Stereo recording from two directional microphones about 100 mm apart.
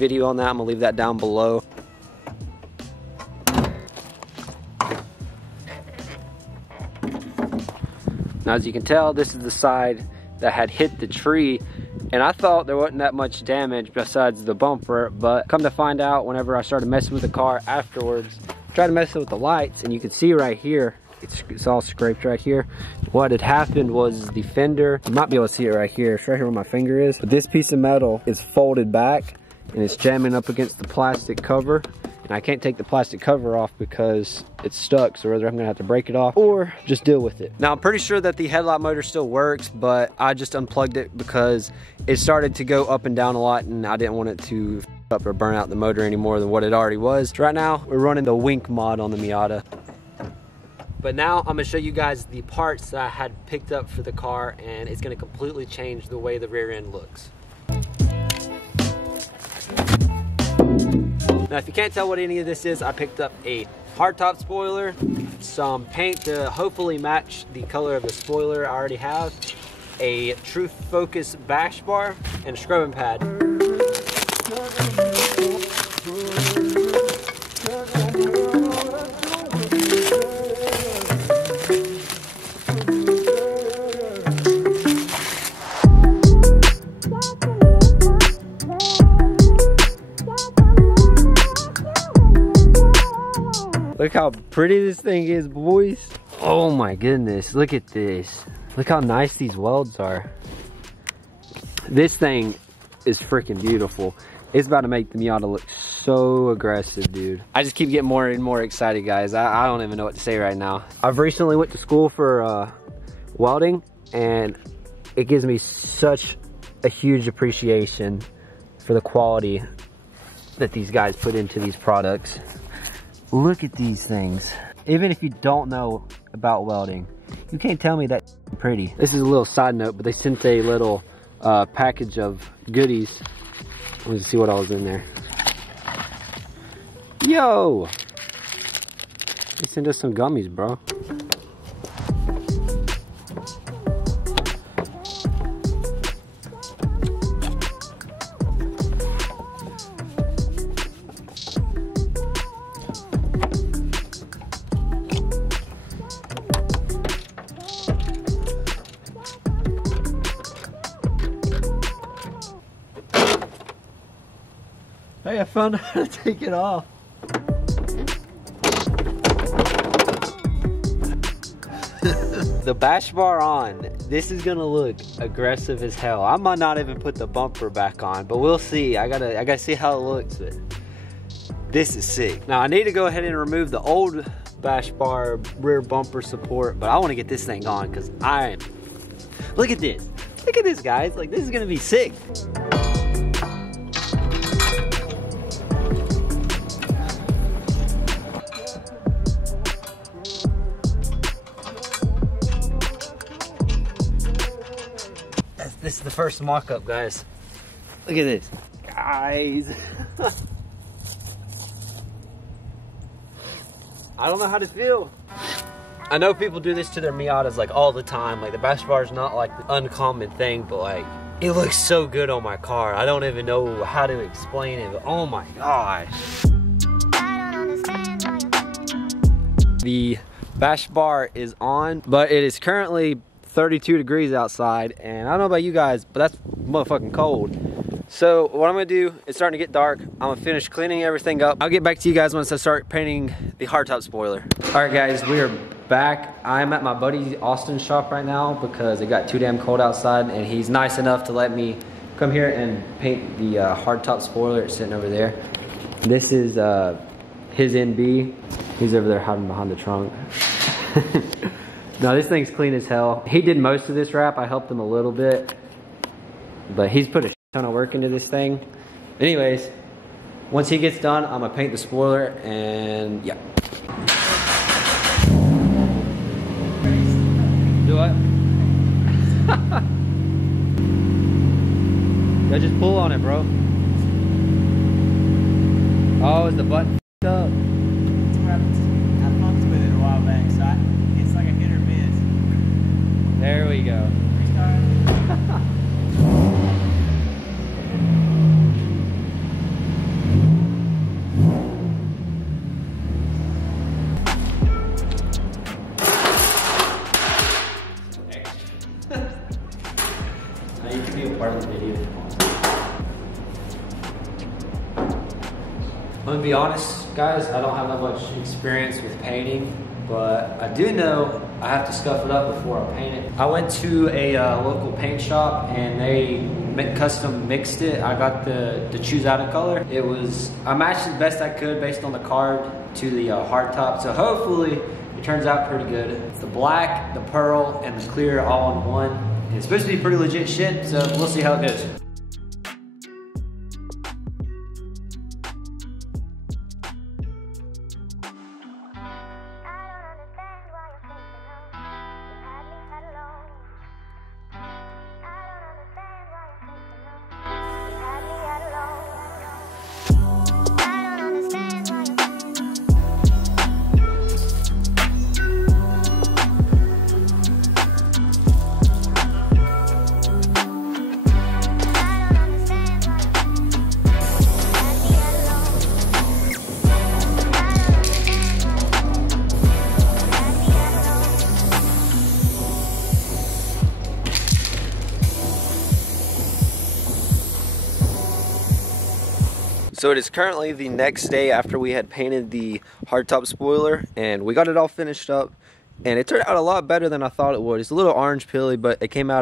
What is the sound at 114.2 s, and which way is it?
Speech, 20° right (ahead or behind).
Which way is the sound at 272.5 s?
Centre (ahead or behind).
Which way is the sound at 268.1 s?
20° right (ahead or behind).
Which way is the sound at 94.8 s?
10° right (ahead or behind).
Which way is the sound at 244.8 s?
10° right (ahead or behind).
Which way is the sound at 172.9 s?
15° left (ahead or behind).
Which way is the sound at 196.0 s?
Centre (ahead or behind).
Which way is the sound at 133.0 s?
15° left (ahead or behind).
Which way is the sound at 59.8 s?
Centre (ahead or behind).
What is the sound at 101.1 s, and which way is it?
Music, 15° right (ahead or behind).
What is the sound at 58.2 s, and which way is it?
Music, centre (ahead or behind).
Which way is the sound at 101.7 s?
15° right (ahead or behind).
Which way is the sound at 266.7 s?
15° right (ahead or behind).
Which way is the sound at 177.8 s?
15° left (ahead or behind).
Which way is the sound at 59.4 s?
15° right (ahead or behind).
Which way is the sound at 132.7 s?
20° left (ahead or behind).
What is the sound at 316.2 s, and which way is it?
A man's voice, 10° left (ahead or behind).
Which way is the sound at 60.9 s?
10° left (ahead or behind).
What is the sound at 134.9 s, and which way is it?
Crumpling, 15° left (ahead or behind).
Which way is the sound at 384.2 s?
15° right (ahead or behind).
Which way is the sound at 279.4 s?
10° right (ahead or behind).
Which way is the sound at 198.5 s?
Centre (ahead or behind).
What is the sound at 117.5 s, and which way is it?
Speech, 20° right (ahead or behind).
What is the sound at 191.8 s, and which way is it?
Music, 5° left (ahead or behind).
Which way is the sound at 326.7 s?
10° left (ahead or behind).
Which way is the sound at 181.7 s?
10° left (ahead or behind).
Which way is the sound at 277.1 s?
15° right (ahead or behind).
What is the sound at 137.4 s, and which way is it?
Speech, 15° left (ahead or behind).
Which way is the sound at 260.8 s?
20° right (ahead or behind).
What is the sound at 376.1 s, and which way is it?
Music, centre (ahead or behind).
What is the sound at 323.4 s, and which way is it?
Speech, 10° left (ahead or behind).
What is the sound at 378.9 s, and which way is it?
Music, centre (ahead or behind).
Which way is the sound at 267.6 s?
30° right (ahead or behind).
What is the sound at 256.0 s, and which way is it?
A man's voice, 20° right (ahead or behind).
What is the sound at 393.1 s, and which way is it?
Speech, 5° left (ahead or behind).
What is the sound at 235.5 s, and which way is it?
A man's voice, 5° right (ahead or behind).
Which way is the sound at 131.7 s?
20° right (ahead or behind).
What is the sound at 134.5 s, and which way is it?
Speech, 15° left (ahead or behind).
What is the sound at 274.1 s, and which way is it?
Vehicle, 15° right (ahead or behind).